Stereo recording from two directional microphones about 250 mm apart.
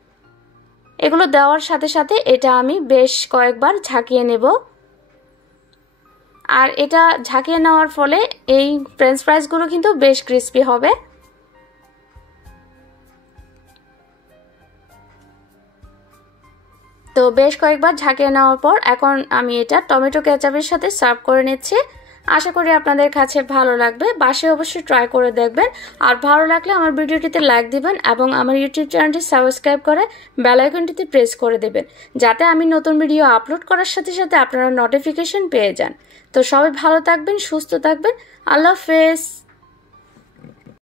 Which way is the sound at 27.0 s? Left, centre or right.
Right.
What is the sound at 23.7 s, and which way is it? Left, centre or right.
A woman's voice, centre.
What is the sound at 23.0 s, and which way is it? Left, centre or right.
A woman's voice, right.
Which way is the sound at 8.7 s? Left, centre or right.
Centre.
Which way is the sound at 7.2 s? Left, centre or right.
Right.